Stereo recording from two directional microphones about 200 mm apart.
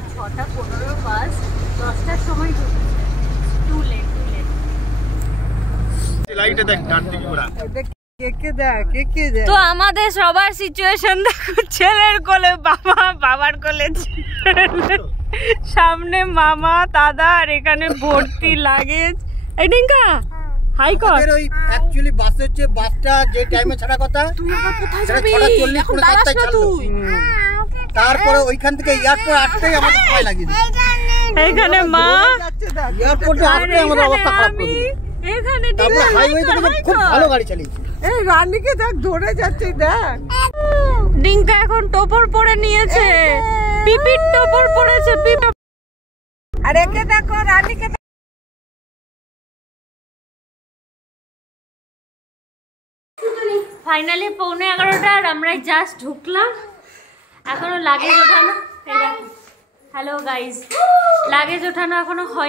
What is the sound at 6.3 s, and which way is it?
Speech, 30° left (ahead or behind).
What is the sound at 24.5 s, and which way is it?
Speech, 50° right (ahead or behind).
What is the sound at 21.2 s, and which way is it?
Speech, 60° left (ahead or behind).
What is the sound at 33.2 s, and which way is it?
Speech, 25° right (ahead or behind).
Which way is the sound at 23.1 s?
35° left (ahead or behind).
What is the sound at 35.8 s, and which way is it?
Speech, 45° left (ahead or behind).